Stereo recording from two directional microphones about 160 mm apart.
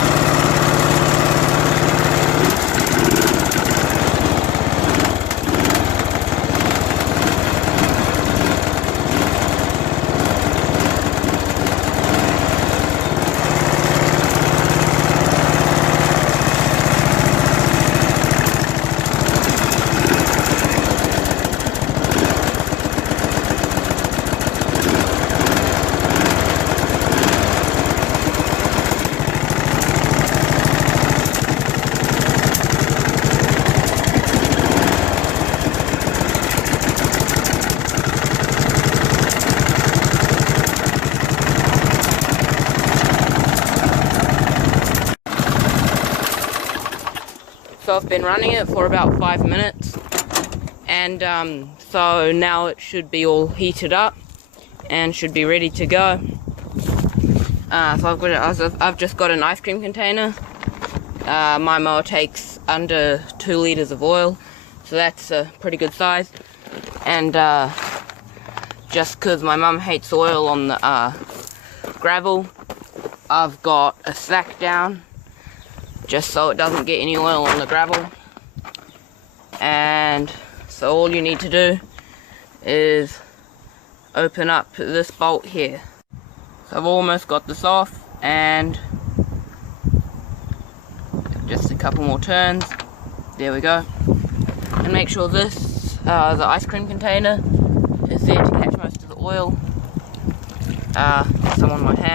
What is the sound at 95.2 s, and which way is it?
Speech, 15° left (ahead or behind).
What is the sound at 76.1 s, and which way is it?
Speech, 30° left (ahead or behind).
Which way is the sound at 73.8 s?
10° right (ahead or behind).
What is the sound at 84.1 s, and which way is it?
Speech, 10° left (ahead or behind).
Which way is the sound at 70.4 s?
30° left (ahead or behind).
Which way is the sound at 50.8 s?
30° left (ahead or behind).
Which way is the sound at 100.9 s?
15° left (ahead or behind).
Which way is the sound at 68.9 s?
20° left (ahead or behind).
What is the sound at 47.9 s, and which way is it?
Speech, 25° left (ahead or behind).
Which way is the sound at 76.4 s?
20° left (ahead or behind).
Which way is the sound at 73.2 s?
25° right (ahead or behind).